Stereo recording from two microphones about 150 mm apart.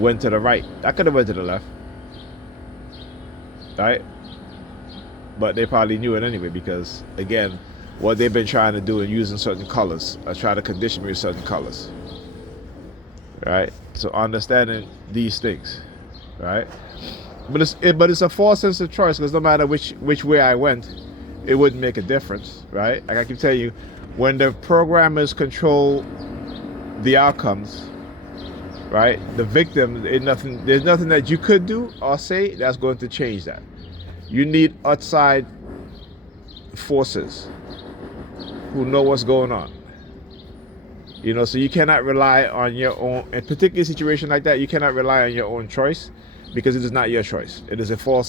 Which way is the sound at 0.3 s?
40° right (ahead or behind).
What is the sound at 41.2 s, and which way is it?
Speech, 75° right (ahead or behind).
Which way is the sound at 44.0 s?
80° right.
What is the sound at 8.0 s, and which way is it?
Speech, 70° right (ahead or behind).